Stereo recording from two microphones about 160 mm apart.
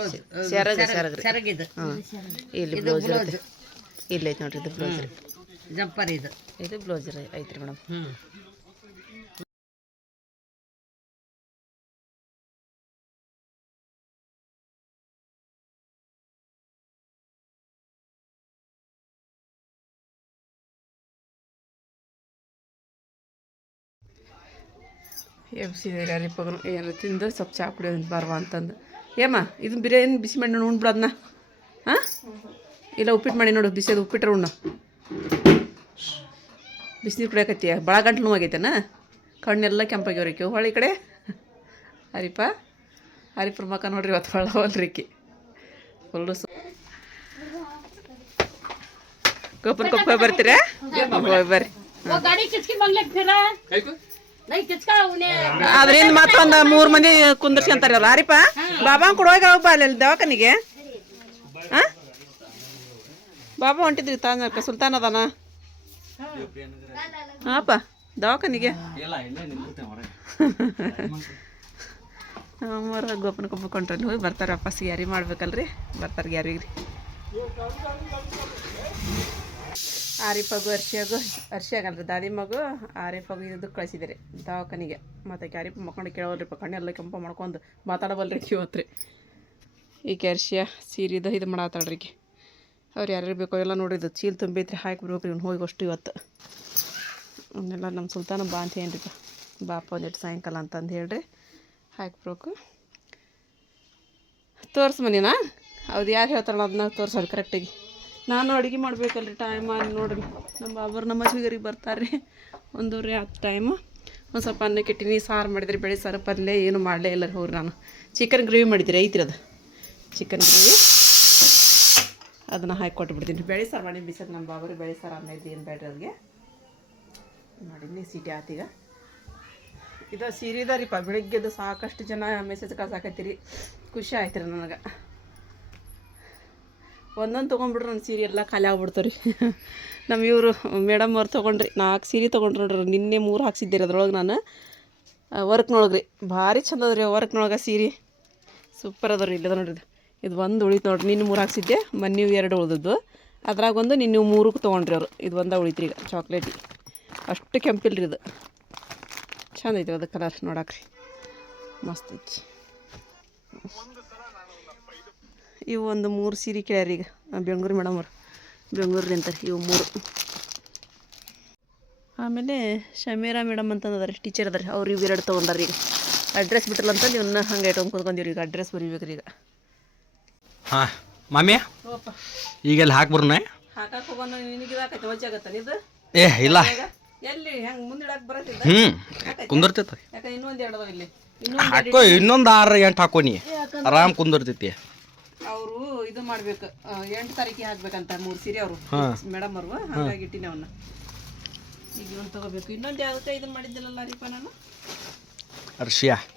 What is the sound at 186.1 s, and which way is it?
Speech, centre (ahead or behind).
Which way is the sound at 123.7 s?
40° right (ahead or behind).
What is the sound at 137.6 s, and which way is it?
Speech, 15° right (ahead or behind).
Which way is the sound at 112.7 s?
35° right (ahead or behind).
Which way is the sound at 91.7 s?
Centre (ahead or behind).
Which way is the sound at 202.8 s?
40° right (ahead or behind).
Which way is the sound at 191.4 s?
15° right (ahead or behind).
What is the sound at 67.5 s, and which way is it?
A man's voice, 25° right (ahead or behind).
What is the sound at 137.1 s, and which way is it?
Speech, 15° right (ahead or behind).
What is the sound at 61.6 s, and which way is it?
Speech, 20° right (ahead or behind).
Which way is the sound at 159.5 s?
5° right (ahead or behind).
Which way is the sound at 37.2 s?
25° right (ahead or behind).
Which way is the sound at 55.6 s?
25° right (ahead or behind).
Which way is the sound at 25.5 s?
Centre (ahead or behind).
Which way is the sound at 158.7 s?
5° left (ahead or behind).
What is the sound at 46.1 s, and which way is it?
A woman's voice, 15° right (ahead or behind).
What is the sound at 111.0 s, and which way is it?
Speech, 20° right (ahead or behind).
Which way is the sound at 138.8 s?
40° right (ahead or behind).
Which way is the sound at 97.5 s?
10° right (ahead or behind).